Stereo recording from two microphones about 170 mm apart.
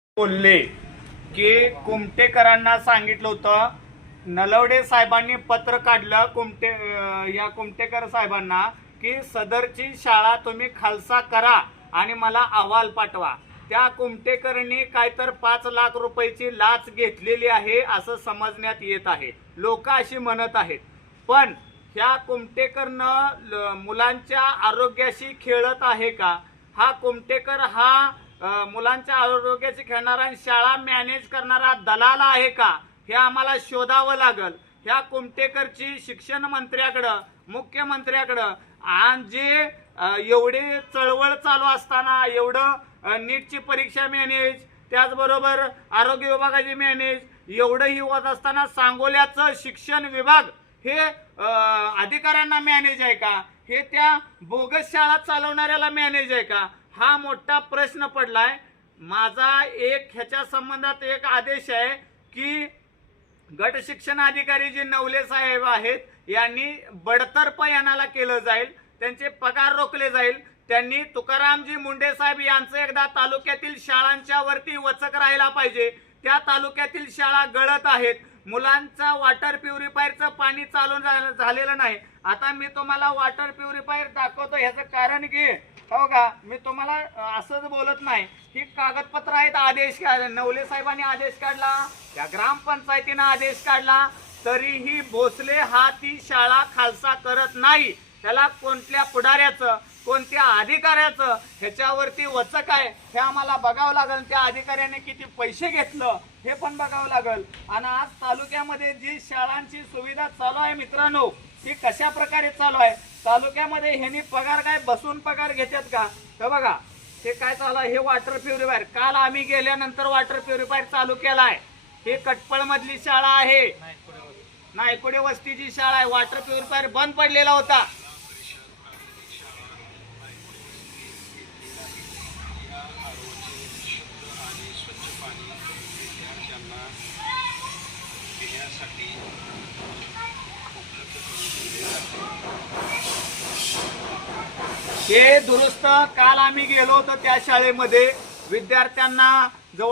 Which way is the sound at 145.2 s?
45° right (ahead or behind).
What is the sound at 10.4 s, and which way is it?
A man's voice, 50° right (ahead or behind).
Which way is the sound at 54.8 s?
45° right (ahead or behind).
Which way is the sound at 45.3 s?
45° right (ahead or behind).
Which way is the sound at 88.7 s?
45° right (ahead or behind).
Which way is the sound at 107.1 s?
40° right (ahead or behind).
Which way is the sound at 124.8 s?
45° right (ahead or behind).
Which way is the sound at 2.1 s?
40° right (ahead or behind).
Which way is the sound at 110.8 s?
45° right (ahead or behind).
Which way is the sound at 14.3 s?
45° right (ahead or behind).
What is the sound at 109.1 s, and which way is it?
Speech, 50° right (ahead or behind).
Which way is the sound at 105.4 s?
40° right (ahead or behind).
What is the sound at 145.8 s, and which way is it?
Speech, 40° right (ahead or behind).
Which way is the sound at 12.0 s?
45° right (ahead or behind).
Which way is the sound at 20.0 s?
45° right (ahead or behind).